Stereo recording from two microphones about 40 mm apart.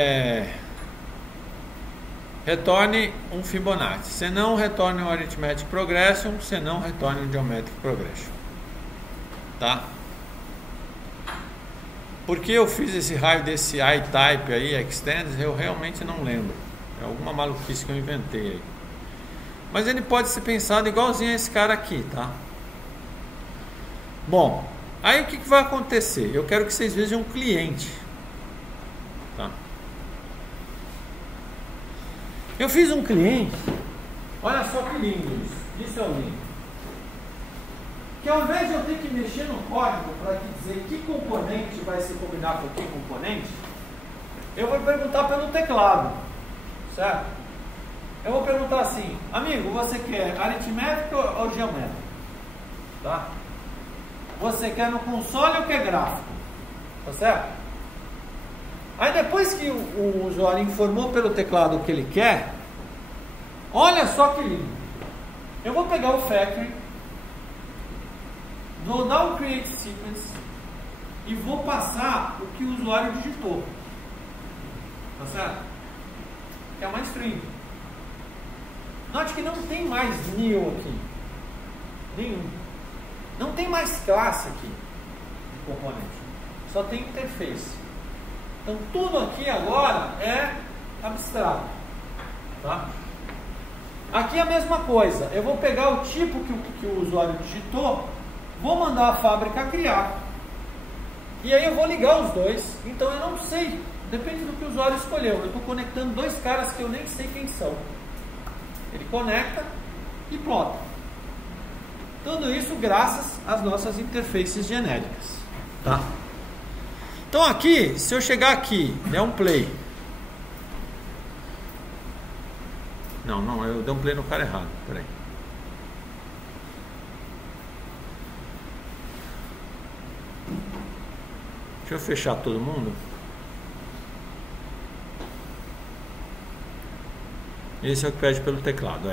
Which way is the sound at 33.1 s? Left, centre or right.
Right.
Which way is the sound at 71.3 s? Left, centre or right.
Right.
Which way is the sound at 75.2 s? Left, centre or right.
Right.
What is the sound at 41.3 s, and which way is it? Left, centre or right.
A woman's voice, centre.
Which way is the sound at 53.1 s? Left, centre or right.
Right.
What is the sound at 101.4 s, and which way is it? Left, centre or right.
A woman's voice, right.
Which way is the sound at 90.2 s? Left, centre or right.
Right.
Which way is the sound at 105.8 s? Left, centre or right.
Right.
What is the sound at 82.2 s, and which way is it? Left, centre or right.
Speech, right.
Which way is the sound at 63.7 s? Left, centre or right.
Right.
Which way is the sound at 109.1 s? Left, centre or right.
Right.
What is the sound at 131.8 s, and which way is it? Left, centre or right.
A man's voice, centre.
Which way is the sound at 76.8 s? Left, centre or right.
Right.